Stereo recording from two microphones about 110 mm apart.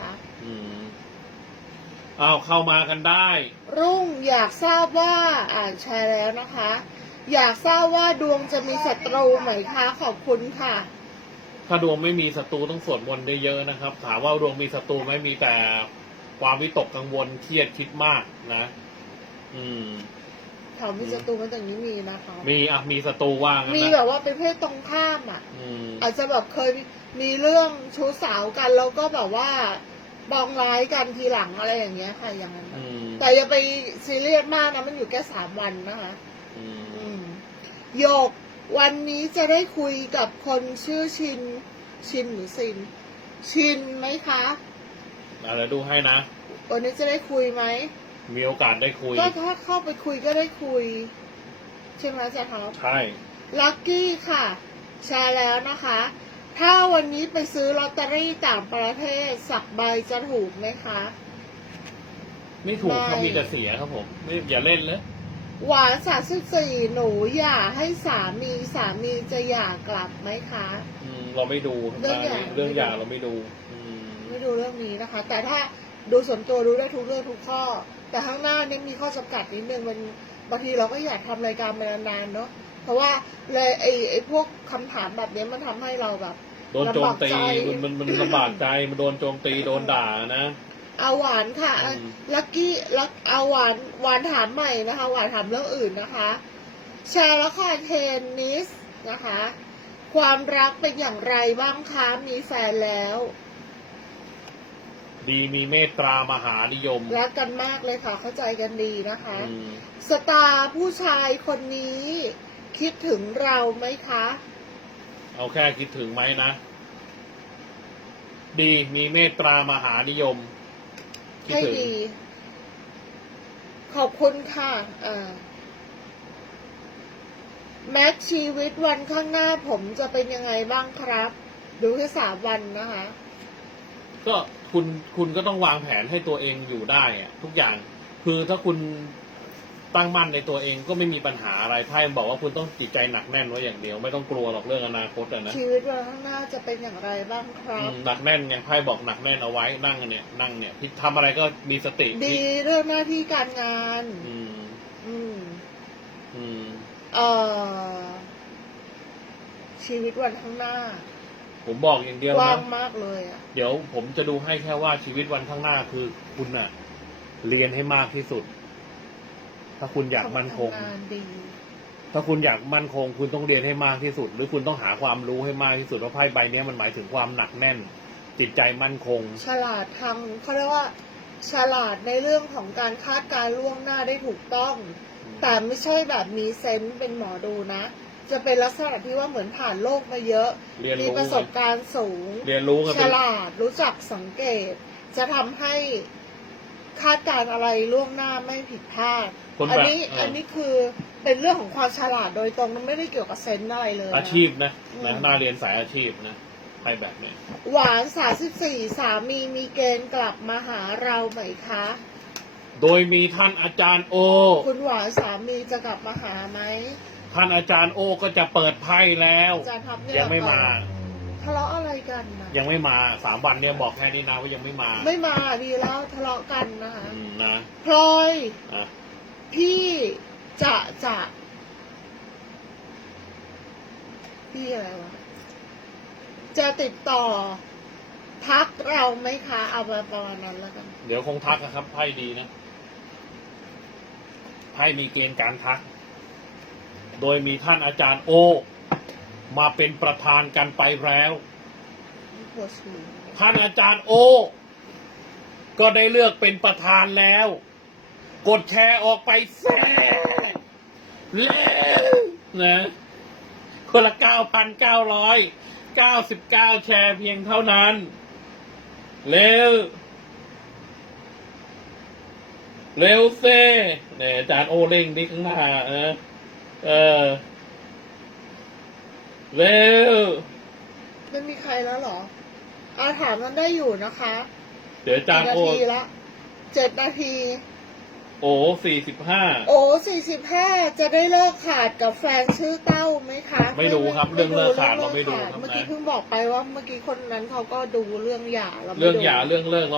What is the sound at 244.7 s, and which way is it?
Speech, 40° right (ahead or behind).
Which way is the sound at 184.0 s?
30° left (ahead or behind).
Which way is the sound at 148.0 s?
35° right (ahead or behind).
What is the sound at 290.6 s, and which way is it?
Speech, 25° left (ahead or behind).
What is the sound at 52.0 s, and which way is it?
Speech, 30° left (ahead or behind).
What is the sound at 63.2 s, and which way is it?
Speech, 35° right (ahead or behind).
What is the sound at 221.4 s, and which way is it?
A woman's voice, 30° left (ahead or behind).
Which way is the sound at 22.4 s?
35° right (ahead or behind).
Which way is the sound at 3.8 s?
30° left (ahead or behind).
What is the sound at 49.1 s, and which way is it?
Speech, 30° left (ahead or behind).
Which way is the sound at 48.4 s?
35° right (ahead or behind).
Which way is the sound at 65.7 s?
30° left (ahead or behind).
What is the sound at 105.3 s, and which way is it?
Speech, 40° right (ahead or behind).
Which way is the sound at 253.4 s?
40° right (ahead or behind).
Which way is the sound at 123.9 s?
30° left (ahead or behind).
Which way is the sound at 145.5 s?
30° left (ahead or behind).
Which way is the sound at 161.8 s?
40° right (ahead or behind).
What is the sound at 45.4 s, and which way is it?
Speech, 35° right (ahead or behind).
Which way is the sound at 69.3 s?
30° left (ahead or behind).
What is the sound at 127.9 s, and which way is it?
A woman's voice, 30° left (ahead or behind).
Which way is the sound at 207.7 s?
30° left (ahead or behind).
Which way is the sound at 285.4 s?
30° left (ahead or behind).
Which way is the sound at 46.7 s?
30° left (ahead or behind).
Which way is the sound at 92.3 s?
30° left (ahead or behind).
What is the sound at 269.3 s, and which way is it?
Speech, 45° right (ahead or behind).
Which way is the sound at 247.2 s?
35° right (ahead or behind).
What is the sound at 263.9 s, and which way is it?
Speech, 35° right (ahead or behind).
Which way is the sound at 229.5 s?
25° left (ahead or behind).